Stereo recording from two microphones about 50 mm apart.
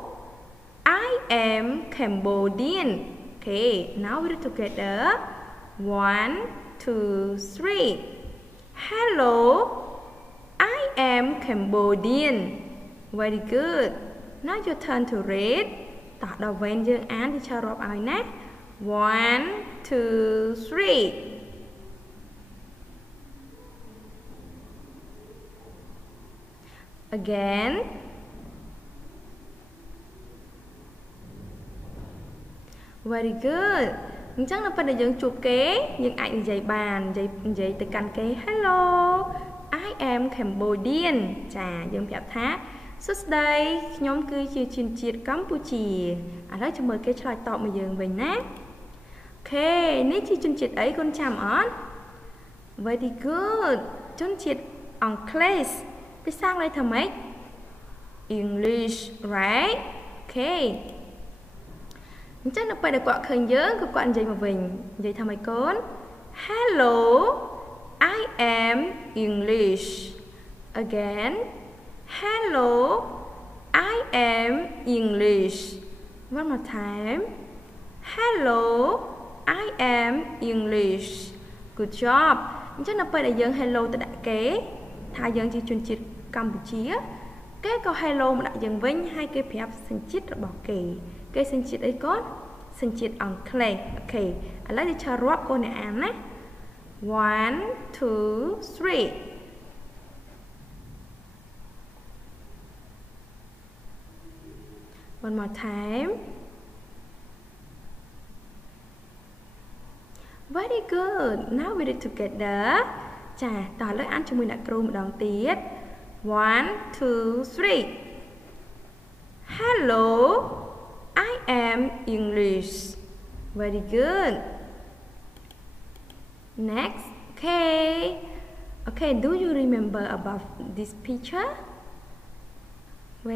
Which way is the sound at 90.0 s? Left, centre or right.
Centre.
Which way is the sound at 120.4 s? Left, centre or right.
Centre.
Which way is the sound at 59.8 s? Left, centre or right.
Centre.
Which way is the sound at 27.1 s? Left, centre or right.
Centre.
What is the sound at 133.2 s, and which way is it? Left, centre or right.
A woman's voice, left.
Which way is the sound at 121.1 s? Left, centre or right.
Centre.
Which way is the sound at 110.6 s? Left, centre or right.
Centre.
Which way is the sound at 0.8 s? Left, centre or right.
Centre.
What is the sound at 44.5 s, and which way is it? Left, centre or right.
A woman's voice, centre.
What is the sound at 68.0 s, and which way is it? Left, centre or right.
A woman's voice, centre.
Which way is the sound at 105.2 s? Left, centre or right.
Centre.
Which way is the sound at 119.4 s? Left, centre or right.
Centre.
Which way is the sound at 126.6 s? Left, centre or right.
Centre.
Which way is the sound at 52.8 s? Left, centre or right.
Centre.